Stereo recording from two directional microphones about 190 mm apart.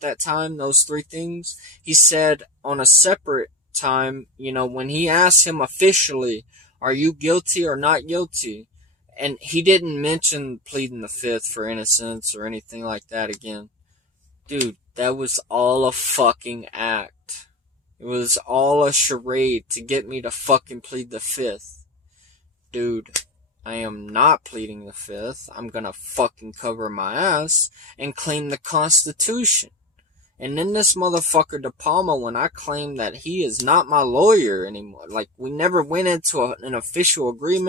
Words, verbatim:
that time, those three things. He said on a separate time, you know, when he asked him officially, are you guilty or not guilty? And he didn't mention pleading the fifth for innocence or anything like that again. Dude, that was all a fucking act. It was all a charade to get me to fucking plead the fifth. Dude, I am not pleading the fifth. I'm gonna fucking cover my ass and claim the Constitution. And then this motherfucker De Palma, when I claim that he is not my lawyer anymore, like, we never went into a, an official agreement.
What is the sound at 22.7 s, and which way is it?
Speech, 40° right (ahead or behind).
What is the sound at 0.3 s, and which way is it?
Speech, 40° right (ahead or behind).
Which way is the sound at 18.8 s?
40° right (ahead or behind).